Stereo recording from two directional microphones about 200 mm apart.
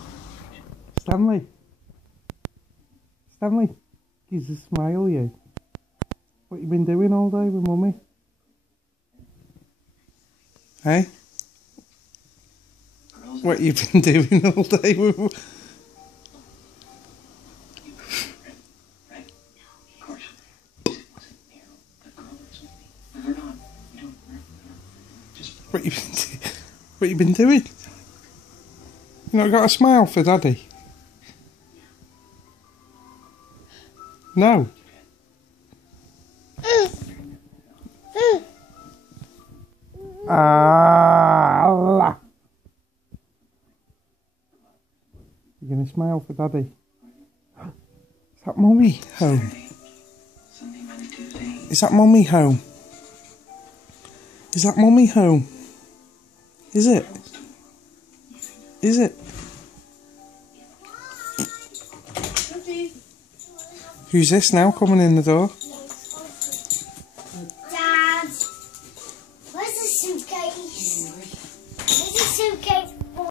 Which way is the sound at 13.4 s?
15° left (ahead or behind).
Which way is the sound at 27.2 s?
25° left (ahead or behind).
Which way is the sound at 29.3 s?
25° left (ahead or behind).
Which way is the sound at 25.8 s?
10° left (ahead or behind).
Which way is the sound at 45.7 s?
5° right (ahead or behind).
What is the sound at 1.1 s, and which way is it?
Speech, 15° right (ahead or behind).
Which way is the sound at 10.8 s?
15° left (ahead or behind).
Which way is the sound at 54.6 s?
20° left (ahead or behind).